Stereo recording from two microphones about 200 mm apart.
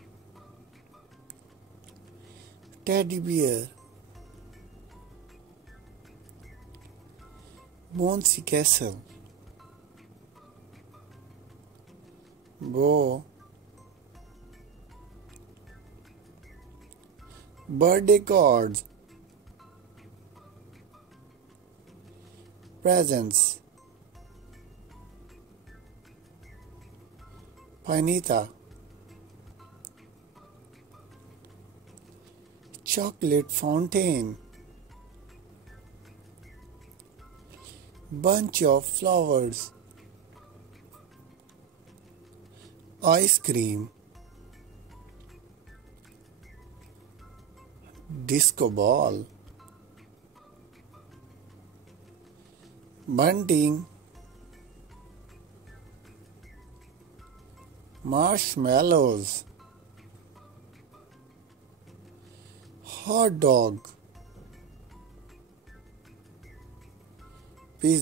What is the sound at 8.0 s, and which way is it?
Speech, 45° right (ahead or behind).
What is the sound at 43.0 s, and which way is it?
Speech, 45° right (ahead or behind).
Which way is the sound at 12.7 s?
45° right (ahead or behind).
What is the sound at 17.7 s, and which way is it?
Speech, 45° right (ahead or behind).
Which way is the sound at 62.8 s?
45° right (ahead or behind).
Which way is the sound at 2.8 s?
50° right (ahead or behind).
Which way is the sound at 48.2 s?
45° right (ahead or behind).